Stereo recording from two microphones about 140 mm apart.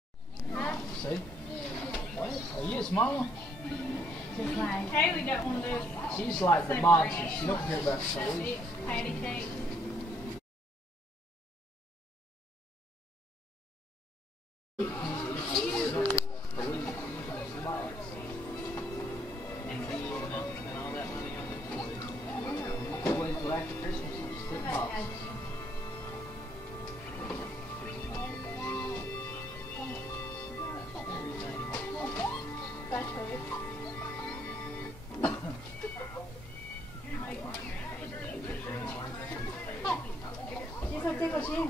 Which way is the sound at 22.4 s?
20° left (ahead or behind).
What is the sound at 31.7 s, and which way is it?
Music, 15° left (ahead or behind).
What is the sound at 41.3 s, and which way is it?
Chatter, 15° left (ahead or behind).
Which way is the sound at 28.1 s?
20° left (ahead or behind).